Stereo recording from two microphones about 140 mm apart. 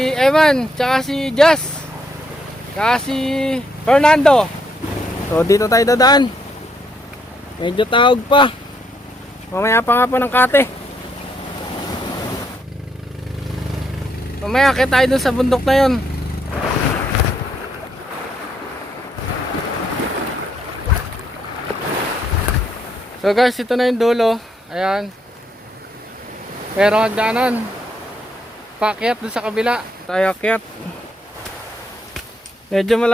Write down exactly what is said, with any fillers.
Si Eman, tsaka si Jazz, tsaka si Fernando. So dito tayo dadaan. Medyo tawag pa. Mamaya pa nga po ng kate. Mamaya akit tayo dun sa bundok na yun. So guys, ito na yung dulo. Ayan. Pero hagdanan. Paakyat dun sa kabila. Tayo akyat. Medyo malaki.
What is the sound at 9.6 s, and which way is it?
Speech, 20° left (ahead or behind).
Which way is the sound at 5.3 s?
20° left (ahead or behind).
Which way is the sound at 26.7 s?
5° right (ahead or behind).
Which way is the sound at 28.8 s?
5° right (ahead or behind).